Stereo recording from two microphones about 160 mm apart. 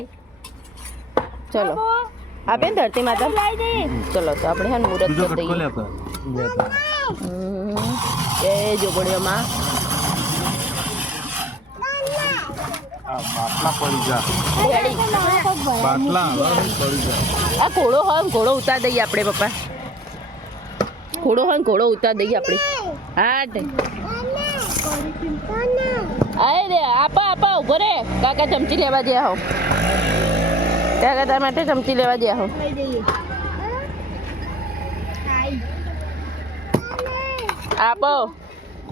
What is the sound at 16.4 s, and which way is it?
Speech, 40° right (ahead or behind).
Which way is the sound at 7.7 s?
35° right (ahead or behind).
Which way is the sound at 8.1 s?
20° right (ahead or behind).